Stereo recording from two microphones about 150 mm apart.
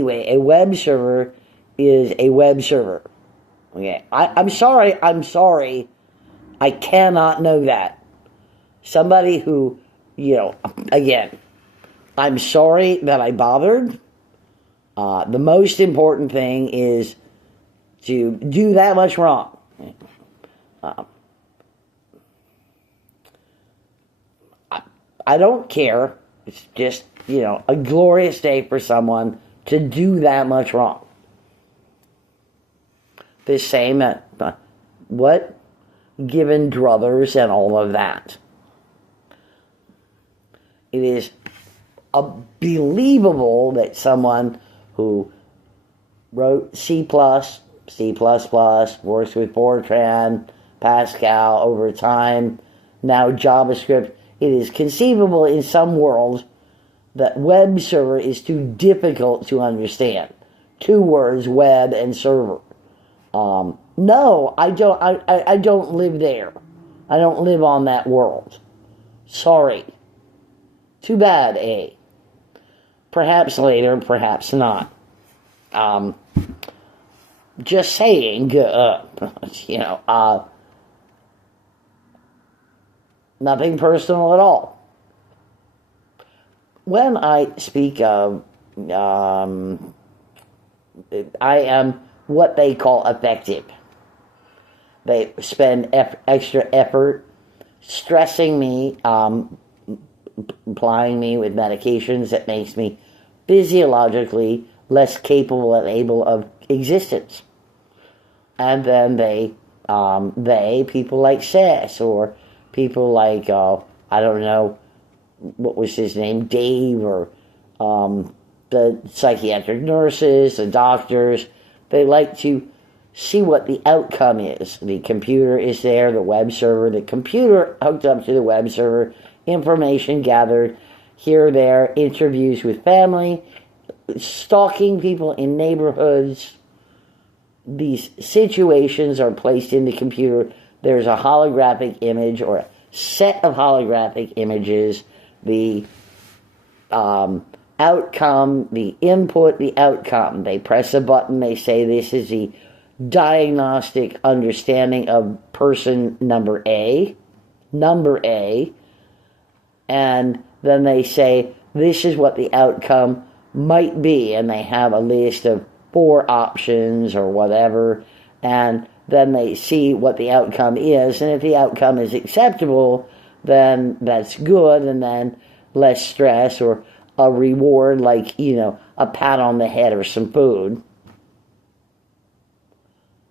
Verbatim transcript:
Anyway, a web server is a web server. Okay, I, I'm sorry, I'm sorry. I cannot know that. Somebody who, you know, again, I'm sorry that I bothered. Uh, the most important thing is to do that much wrong. Uh, I, I don't care. It's just, you know, a glorious day for someone to do that much wrong. The same, uh, what? Given druthers and all of that. It is unbelievable that someone who wrote C plus, C plus plus, works with Fortran, Pascal over time, now JavaScript. It is conceivable in some worlds that web server is too difficult to understand. Two words, web and server. Um, no, I don't, I, I, I don't live there. I don't live on that world. Sorry. Too bad, eh? Perhaps later, perhaps not. Um, just saying, uh, you know, uh, nothing personal at all. When I speak of, um, I am what they call effective. They spend eff extra effort stressing me, um, applying me with medications that makes me physiologically less capable and able of existence. And then they, um, they, people like Sess, or people like, uh, I don't know, what was his name, Dave, or um, the psychiatric nurses, the doctors, they like to see what the outcome is. The computer is there, the web server, the computer hooked up to the web server, information gathered here, there, interviews with family, stalking people in neighborhoods. These situations are placed in the computer. There's a holographic image or a set of holographic images. The um, outcome, the input, the outcome. They press a button, they say this is the diagnostic understanding of person number A, number A, and then they say this is what the outcome might be, and they have a list of four options or whatever, and then they see what the outcome is, and if the outcome is acceptable, then that's good, and then less stress or a reward like, you know, a pat on the head or some food.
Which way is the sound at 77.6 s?
45° right (ahead or behind).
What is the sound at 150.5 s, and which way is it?
Speech, 40° right (ahead or behind).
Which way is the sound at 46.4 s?
40° right (ahead or behind).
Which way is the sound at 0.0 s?
40° right (ahead or behind).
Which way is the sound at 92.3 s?
35° right (ahead or behind).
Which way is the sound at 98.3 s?
40° right (ahead or behind).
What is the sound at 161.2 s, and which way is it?
Speech, 45° right (ahead or behind).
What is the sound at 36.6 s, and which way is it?
Speech, 30° right (ahead or behind).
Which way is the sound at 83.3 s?
40° right (ahead or behind).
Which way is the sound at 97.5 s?
35° right (ahead or behind).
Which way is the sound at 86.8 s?
40° right (ahead or behind).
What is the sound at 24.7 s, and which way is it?
Hiccup, 50° right (ahead or behind).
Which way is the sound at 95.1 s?
40° right (ahead or behind).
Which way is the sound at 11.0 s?
55° right (ahead or behind).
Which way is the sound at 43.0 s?
35° right (ahead or behind).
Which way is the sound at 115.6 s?
35° right (ahead or behind).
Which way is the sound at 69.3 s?
35° right (ahead or behind).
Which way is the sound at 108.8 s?
35° right (ahead or behind).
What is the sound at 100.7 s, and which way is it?
Speech, 40° right (ahead or behind).